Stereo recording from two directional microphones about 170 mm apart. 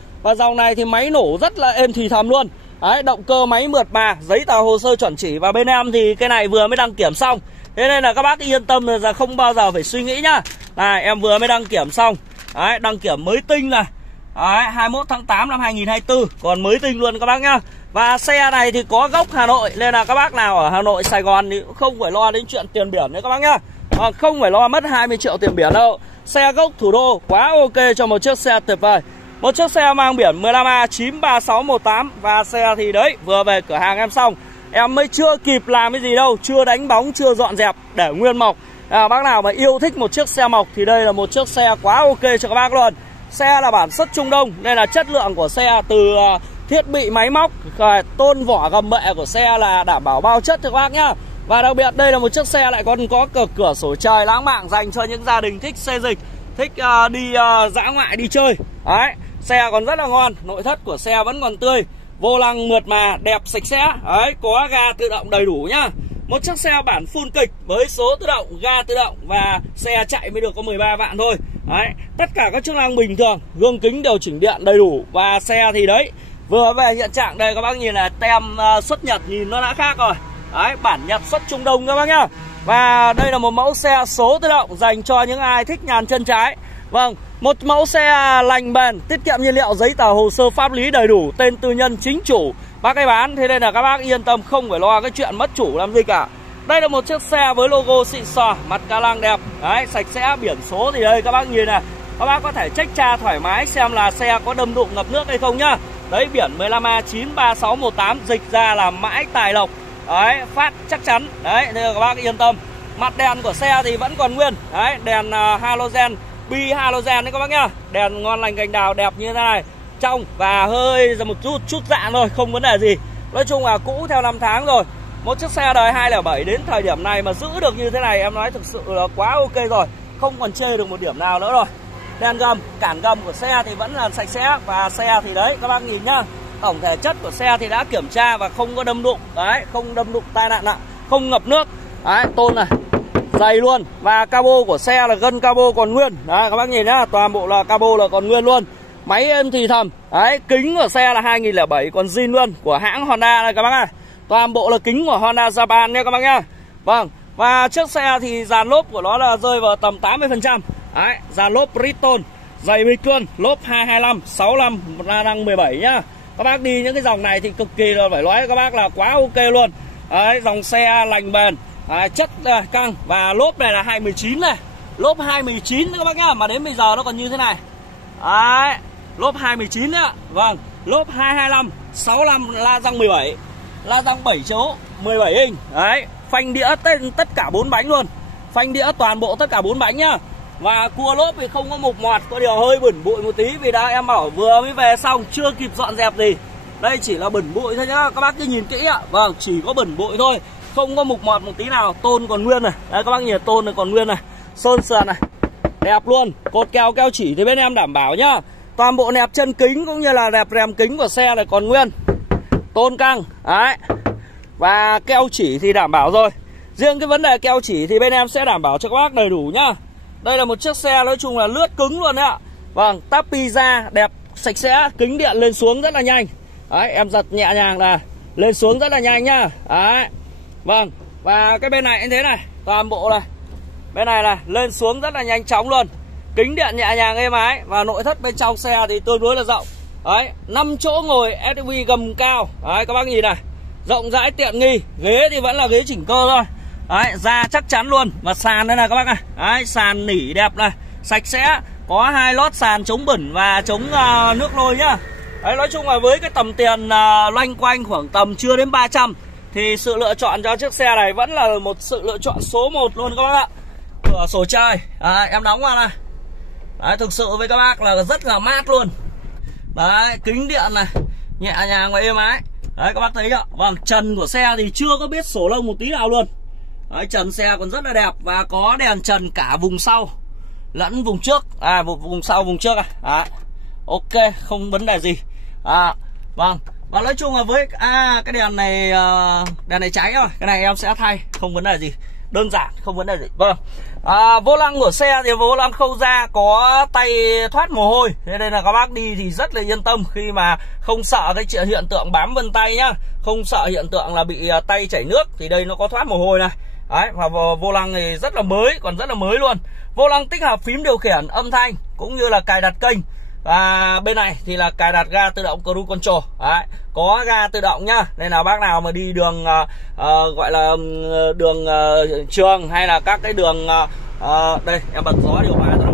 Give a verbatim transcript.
Và dòng này thì máy nổ rất là êm thì thầm luôn. Đấy, động cơ máy mượt mà, giấy tờ hồ sơ chuẩn chỉ. Và bên em thì cái này vừa mới đăng kiểm xong, thế nên là các bác yên tâm là không bao giờ phải suy nghĩ nhá. Này, em vừa mới đăng kiểm xong. Đấy, đăng kiểm mới tinh này. Đấy, hai mươi mốt tháng tám năm hai nghìn không trăm hai mươi tư, còn mới tinh luôn các bác nhá. Và xe này thì có gốc Hà Nội, nên là các bác nào ở Hà Nội, Sài Gòn thì không phải lo đến chuyện tiền biển đấy các bác nhá. À, không phải lo mất hai mươi triệu tiền biển đâu. Xe gốc thủ đô quá ok cho một chiếc xe tuyệt vời. Một chiếc xe mang biển mười lăm A chín ba sáu một tám. Và xe thì đấy, vừa về cửa hàng em xong, em mới chưa kịp làm cái gì đâu, chưa đánh bóng, chưa dọn dẹp, để nguyên mộc. À, bác nào mà yêu thích một chiếc xe mộc thì đây là một chiếc xe quá ok cho các bác luôn. Xe là bản xuất Trung Đông, nên là chất lượng của xe từ uh, thiết bị máy móc, tôn vỏ gầm bệ của xe là đảm bảo bao chất cho các bác nhá. Và đặc biệt đây là một chiếc xe lại còn có cửa, cửa sổ trời lãng mạn dành cho những gia đình thích xê dịch, thích uh, đi uh, dã ngoại đi chơi. Đấy, xe còn rất là ngon, nội thất của xe vẫn còn tươi, vô lăng mượt mà, đẹp sạch sẽ. Đấy, có ga tự động đầy đủ nhá. Một chiếc xe bản full kịch với số tự động, ga tự động và xe chạy mới được có mười ba vạn thôi. Đấy, tất cả các chức năng bình thường, gương kính điều chỉnh điện đầy đủ. Và xe thì đấy, vừa về hiện trạng đây các bác nhìn là tem uh, xuất Nhật nhìn nó đã khác rồi. Đấy, bản Nhật xuất Trung Đông các bác nhá. Và đây là một mẫu xe số tự động dành cho những ai thích nhàn chân trái. Vâng, một mẫu xe lành bền, tiết kiệm nhiên liệu, giấy tờ hồ sơ pháp lý đầy đủ, tên tư nhân chính chủ bác ấy bán. Thế nên là các bác yên tâm, không phải lo cái chuyện mất chủ làm gì cả. Đây là một chiếc xe với logo xịn sò, mặt ca lăng đẹp, đấy, sạch sẽ, biển số thì đây các bác nhìn này. Các bác có thể check tra thoải mái xem là xe có đâm đụng ngập nước hay không nhá. Đấy, biển mười lăm A chín ba sáu một tám, dịch ra là mãi tài lộc. Đấy, phát chắc chắn. Đấy, nên các bác yên tâm. Mặt đèn của xe thì vẫn còn nguyên. Đấy, đèn uh, halogen, bi halogen đấy các bác nhá. Đèn ngon lành cành đào đẹp như thế này. Trong và hơi một chút chút dạng thôi, không vấn đề gì. Nói chung là cũ theo năm tháng rồi. Một chiếc xe đời hai không không bảy đến thời điểm này mà giữ được như thế này em nói thực sự là quá ok rồi. Không còn chê được một điểm nào nữa rồi. Đèn gầm, cản gầm của xe thì vẫn là sạch sẽ. Và xe thì đấy các bác nhìn nhá, tổng thể chất của xe thì đã kiểm tra và không có đâm đụng. Đấy, không đâm đụng tai nạn nặng, không ngập nước. Đấy, tôn này, dày luôn. Và cabo của xe là gân cabo còn nguyên. Đấy, các bác nhìn nhá, toàn bộ là cabo là còn nguyên luôn. Máy êm thì thầm. Đấy, kính của xe là hai nghìn không trăm lẻ bảy còn zin luôn, của hãng Honda này các bác này. Toàn bộ là kính của Honda Japan nha các bác nhá. Vâng, và chiếc xe thì dàn lốp của nó là rơi vào tầm tám mươi phần trăm. Đấy, dàn lốp Bridgestone, dày bịch luôn, lốp hai hai lăm, sáu lăm, la răng mười bảy nhá. Các bác đi những cái dòng này thì cực kỳ là phải nói các bác là quá ok luôn. Đấy, dòng xe lành bền, đấy, chất là căng. Và lốp này là hai mười chín này, lốp hai mười chín các bác nhá. Mà đến bây giờ nó còn như thế này. Đấy, lốp hai mười chín đấy ạ. Vâng, lốp hai hai lăm, sáu lăm, la răng mười bảy, la răng bảy chỗ, mười bảy inch. Đấy, phanh đĩa tên tất cả bốn bánh luôn. Phanh đĩa toàn bộ tất cả bốn bánh nhá. Và cua lốp thì không có mục mọt, có điều hơi bẩn bụi một tí vì đã em bảo vừa mới về xong, chưa kịp dọn dẹp gì. Đây chỉ là bẩn bụi thôi nhá, các bác cứ nhìn kỹ ạ. Vâng, chỉ có bẩn bụi thôi, không có mục mọt một tí nào. Tôn còn nguyên này, đây các bác nhìn tôn này còn nguyên này. Sơn sườn này, đẹp luôn. Cột kèo keo chỉ thì bên em đảm bảo nhá. Toàn bộ nẹp chân kính cũng như là nẹp rèm kính của xe này còn nguyên. Tôn căng, đấy. Và keo chỉ thì đảm bảo rồi. Riêng cái vấn đề keo chỉ thì bên em sẽ đảm bảo cho các bác đầy đủ nhá. Đây là một chiếc xe nói chung là lướt cứng luôn đấy ạ. Vâng, tắp pizza đẹp sạch sẽ, kính điện lên xuống rất là nhanh. Đấy, em giật nhẹ nhàng là lên xuống rất là nhanh nhá. Đấy. Vâng, và cái bên này anh thế này, toàn bộ này. Bên này là lên xuống rất là nhanh chóng luôn. Kính điện nhẹ nhàng êm ái. Và nội thất bên trong xe thì tương đối là rộng. Đấy, năm chỗ ngồi ét u vê gầm cao. Đấy, các bác nhìn này, rộng rãi tiện nghi. Ghế thì vẫn là ghế chỉnh cơ thôi. Đấy, da chắc chắn luôn. Và sàn đây này các bác này. Đấy, sàn nỉ đẹp này, sạch sẽ. Có hai lót sàn chống bẩn và chống uh, nước lôi nhá. Đấy, nói chung là với cái tầm tiền uh, loanh quanh khoảng tầm chưa đến ba trăm thì sự lựa chọn cho chiếc xe này vẫn là một sự lựa chọn số một luôn các bác ạ. Cửa sổ trời, à, em đóng vào này. Đấy, thực sự với các bác là rất là mát luôn. Đấy, kính điện này, nhẹ nhàng và êm ái. Đấy, các bác thấy chưa? Vâng, trần của xe thì chưa có biết sổ lông một tí nào luôn. Đấy, trần xe còn rất là đẹp. Và có đèn trần cả vùng sau lẫn vùng trước. À, vùng sau vùng trước à. Đấy, ok, không vấn đề gì. À, vâng. Và nói chung là với à, cái đèn này đèn này cháy rồi, cái này em sẽ thay, không vấn đề gì, đơn giản, không vấn đề gì. Vâng. À, vô lăng của xe thì vô lăng khâu ra, có tay thoát mồ hôi, thế nên là các bác đi thì rất là yên tâm khi mà không sợ cái chuyện hiện tượng bám vân tay nhá, không sợ hiện tượng là bị tay chảy nước, thì đây nó có thoát mồ hôi này. Đấy, và vô lăng thì rất là mới, còn rất là mới luôn. Vô lăng tích hợp phím điều khiển âm thanh cũng như là cài đặt kênh. Và bên này thì là cài đặt ga tự động cruise control. Đấy, có ga tự động nhá. Nên là bác nào mà đi đường uh, uh, gọi là đường uh, trường hay là các cái đường uh, uh, đây em bật gió điều hòa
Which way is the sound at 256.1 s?
5° right (ahead or behind).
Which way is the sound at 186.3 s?
10° left (ahead or behind).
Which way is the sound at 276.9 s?
55° right (ahead or behind).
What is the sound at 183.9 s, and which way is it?
Speech, 25° right (ahead or behind).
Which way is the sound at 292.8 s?
20° right (ahead or behind).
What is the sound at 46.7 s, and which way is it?
Speech, 30° left (ahead or behind).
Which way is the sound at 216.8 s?
25° left (ahead or behind).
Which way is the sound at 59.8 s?
25° left (ahead or behind).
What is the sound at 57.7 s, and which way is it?
Speech, 65° left (ahead or behind).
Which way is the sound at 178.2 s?
15° left (ahead or behind).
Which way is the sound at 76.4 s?
25° left (ahead or behind).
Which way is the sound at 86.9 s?
5° left (ahead or behind).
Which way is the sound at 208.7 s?
15° left (ahead or behind).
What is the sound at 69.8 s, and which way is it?
Speech, 40° left (ahead or behind).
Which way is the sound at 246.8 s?
Centre (ahead or behind).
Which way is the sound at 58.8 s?
15° left (ahead or behind).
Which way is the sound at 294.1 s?
25° left (ahead or behind).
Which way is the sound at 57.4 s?
25° left (ahead or behind).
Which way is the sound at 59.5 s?
Centre (ahead or behind).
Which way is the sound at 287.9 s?
90° right.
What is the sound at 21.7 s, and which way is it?
Speech, 20° right (ahead or behind).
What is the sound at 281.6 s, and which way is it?
Speech, 15° left (ahead or behind).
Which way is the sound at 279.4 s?
60° right (ahead or behind).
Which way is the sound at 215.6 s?
10° left (ahead or behind).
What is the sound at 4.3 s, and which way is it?
Speech, 15° right (ahead or behind).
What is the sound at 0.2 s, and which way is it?
Speech, 40° left (ahead or behind).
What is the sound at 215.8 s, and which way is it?
Speech, centre (ahead or behind).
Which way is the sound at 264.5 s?
75° right (ahead or behind).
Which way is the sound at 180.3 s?
45° right (ahead or behind).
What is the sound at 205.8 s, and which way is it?
Speech, 40° left (ahead or behind).